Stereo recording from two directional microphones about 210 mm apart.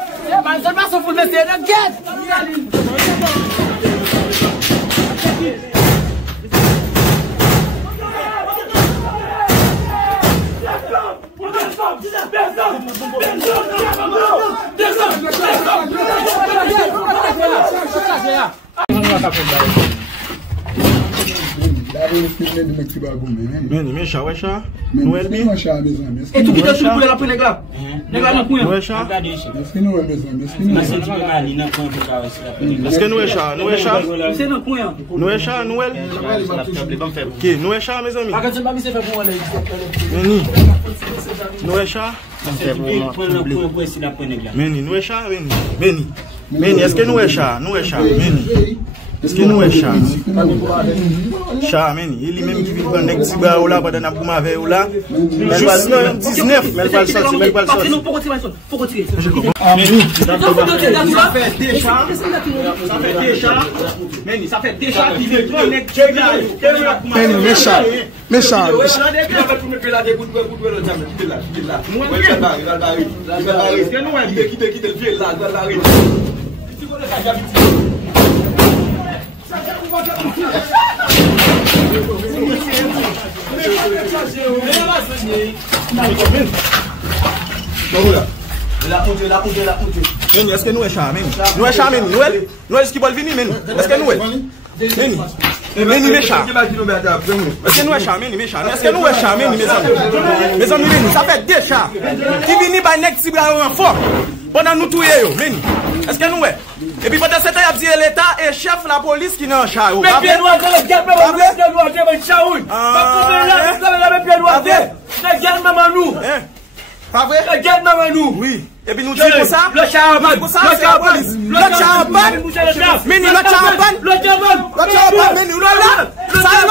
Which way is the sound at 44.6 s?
5° right (ahead or behind).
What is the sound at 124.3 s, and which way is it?
A man's voice, 20° right (ahead or behind).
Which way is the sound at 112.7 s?
15° right (ahead or behind).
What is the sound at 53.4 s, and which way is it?
A man's voice, centre (ahead or behind).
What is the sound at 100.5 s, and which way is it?
Speech, 10° right (ahead or behind).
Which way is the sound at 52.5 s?
10° left (ahead or behind).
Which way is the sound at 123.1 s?
5° right (ahead or behind).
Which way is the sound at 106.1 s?
5° right (ahead or behind).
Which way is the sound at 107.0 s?
5° right (ahead or behind).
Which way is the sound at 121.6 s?
15° right (ahead or behind).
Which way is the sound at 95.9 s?
10° right (ahead or behind).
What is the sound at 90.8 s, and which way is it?
Speech, 5° left (ahead or behind).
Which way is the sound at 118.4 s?
10° right (ahead or behind).